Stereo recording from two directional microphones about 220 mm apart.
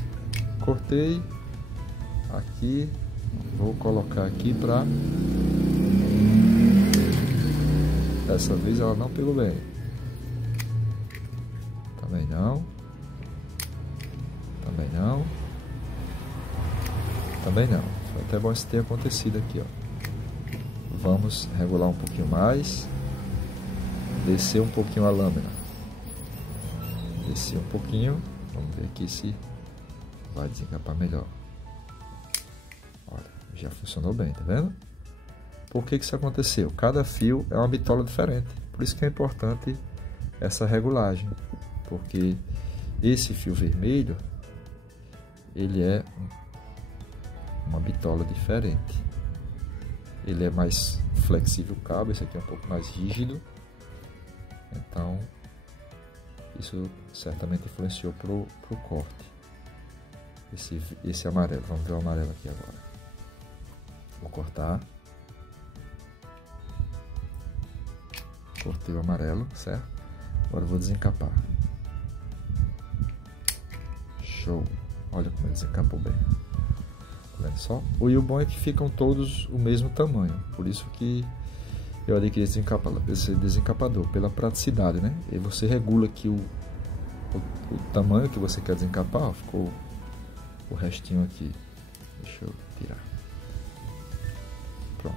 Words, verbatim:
Cortei aqui, vou colocar aqui pra... Dessa vez ela não pegou bem. Também não. Também não. Também não. Foi até bom isso ter acontecido aqui, ó. Vamos regular um pouquinho mais. Descer um pouquinho a lâmina. Descer um pouquinho. Vamos ver aqui se vai desencapar melhor. Olha, já funcionou bem, tá vendo? Por que que isso aconteceu? Cada fio é uma bitola diferente. Por isso que é importante essa regulagem. Porque esse fio vermelho, ele é uma bitola diferente. Ele é mais flexível o cabo, esse aqui é um pouco mais rígido. Então, isso certamente influenciou pro, pro corte. Esse, esse amarelo, vamos ver o amarelo aqui agora. Vou cortar. Cortei o amarelo, certo? Agora eu vou desencapar. Show! Olha como ele desencapou bem. Tá vendo só? E o bom é que ficam todos o mesmo tamanho. Por isso que eu adquiri esse desencapador, esse desencapador, pela praticidade, né? E você regula aqui o, o, o tamanho que você quer desencapar. Ó, ficou o restinho aqui. Deixa eu tirar. Pronto.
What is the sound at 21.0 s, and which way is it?
Speech, 25° left (ahead or behind).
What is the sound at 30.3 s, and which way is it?
Speech, 25° left (ahead or behind).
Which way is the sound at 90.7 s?
25° left (ahead or behind).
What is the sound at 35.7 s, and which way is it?
Speech, 20° left (ahead or behind).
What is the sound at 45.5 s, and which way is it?
Speech, 25° left (ahead or behind).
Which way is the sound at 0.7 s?
20° left (ahead or behind).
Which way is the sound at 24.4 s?
25° left (ahead or behind).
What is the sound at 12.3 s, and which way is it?
Speech, 20° left (ahead or behind).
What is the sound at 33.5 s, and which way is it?
Speech, 25° left (ahead or behind).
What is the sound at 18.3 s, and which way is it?
Speech, 20° left (ahead or behind).